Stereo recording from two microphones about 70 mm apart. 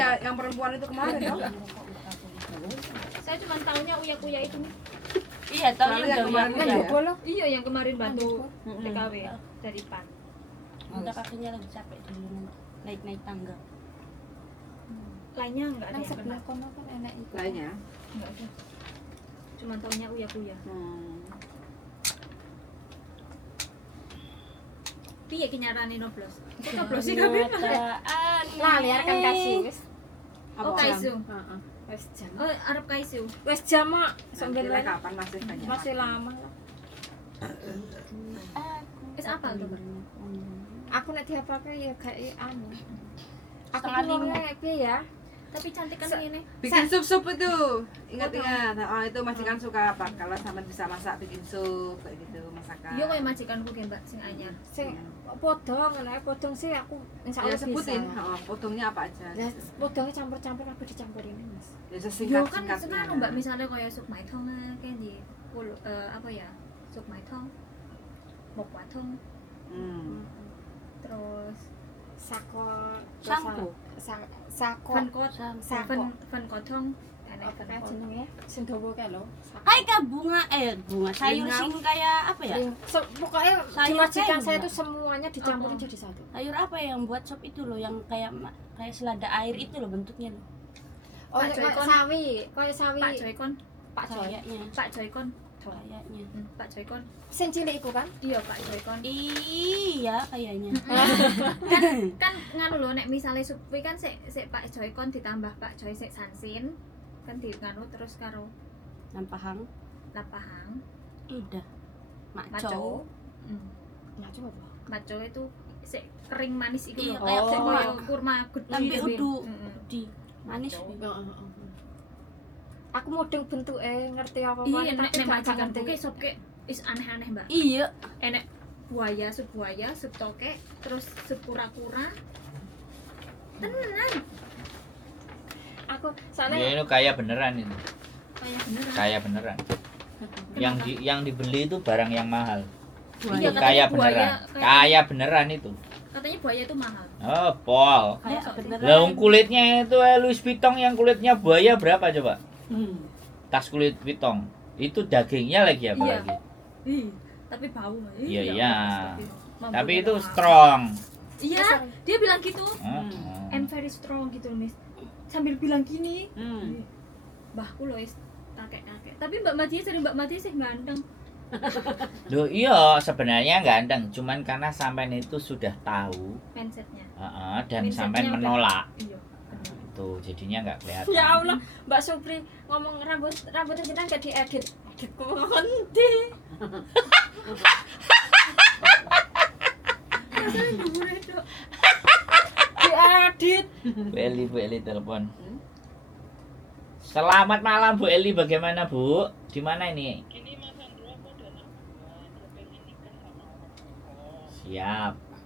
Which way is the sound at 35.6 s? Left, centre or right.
Left.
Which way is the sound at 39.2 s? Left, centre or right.
Left.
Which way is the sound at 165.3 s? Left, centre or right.
Left.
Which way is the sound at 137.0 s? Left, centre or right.
Centre.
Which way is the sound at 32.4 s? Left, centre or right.
Left.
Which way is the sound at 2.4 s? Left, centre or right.
Left.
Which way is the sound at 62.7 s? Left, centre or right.
Left.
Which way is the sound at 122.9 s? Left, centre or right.
Left.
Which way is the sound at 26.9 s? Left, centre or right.
Left.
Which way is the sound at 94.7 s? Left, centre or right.
Left.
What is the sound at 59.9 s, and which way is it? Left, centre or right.
Speech, left.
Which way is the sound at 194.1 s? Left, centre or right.
Centre.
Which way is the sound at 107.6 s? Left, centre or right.
Left.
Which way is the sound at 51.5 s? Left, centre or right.
Centre.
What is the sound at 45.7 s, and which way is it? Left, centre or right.
A woman's voice, left.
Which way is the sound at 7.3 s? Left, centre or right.
Left.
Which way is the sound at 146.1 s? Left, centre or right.
Left.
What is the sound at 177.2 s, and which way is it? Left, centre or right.
Speech, centre.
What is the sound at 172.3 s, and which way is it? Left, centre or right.
Speech, centre.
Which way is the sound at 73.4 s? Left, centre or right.
Left.